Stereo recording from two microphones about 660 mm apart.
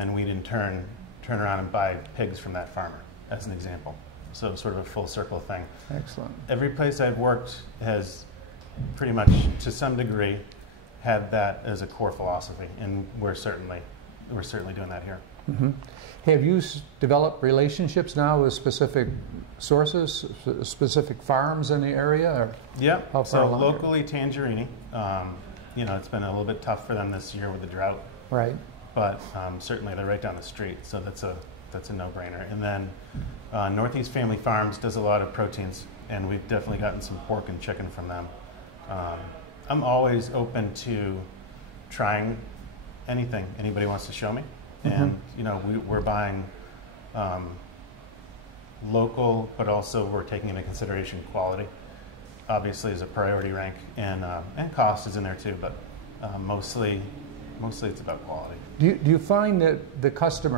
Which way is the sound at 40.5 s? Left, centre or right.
Left.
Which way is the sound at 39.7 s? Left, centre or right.
Left.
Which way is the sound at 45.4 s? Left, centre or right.
Left.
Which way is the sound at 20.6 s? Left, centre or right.
Right.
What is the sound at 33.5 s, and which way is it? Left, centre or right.
Speech, left.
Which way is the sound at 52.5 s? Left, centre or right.
Left.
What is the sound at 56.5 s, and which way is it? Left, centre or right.
Speech, left.